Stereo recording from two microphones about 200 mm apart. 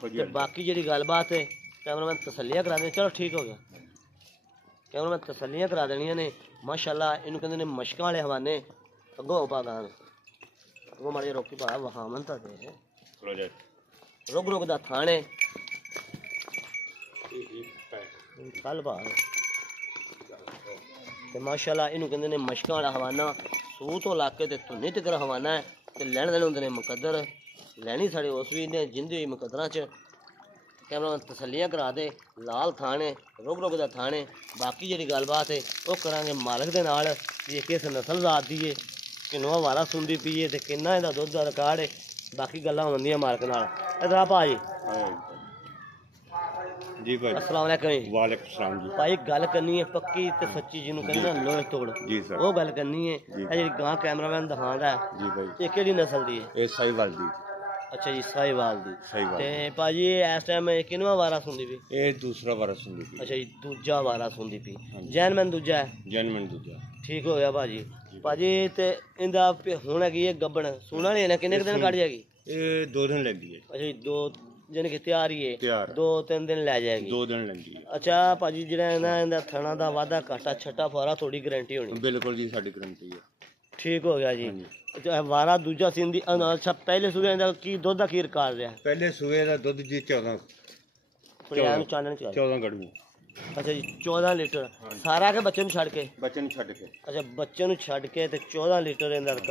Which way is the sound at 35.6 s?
15° left (ahead or behind).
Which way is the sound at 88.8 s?
65° left (ahead or behind).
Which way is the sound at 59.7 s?
10° left (ahead or behind).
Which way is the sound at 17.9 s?
20° right (ahead or behind).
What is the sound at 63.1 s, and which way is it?
Speech, 5° left (ahead or behind).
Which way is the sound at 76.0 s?
5° left (ahead or behind).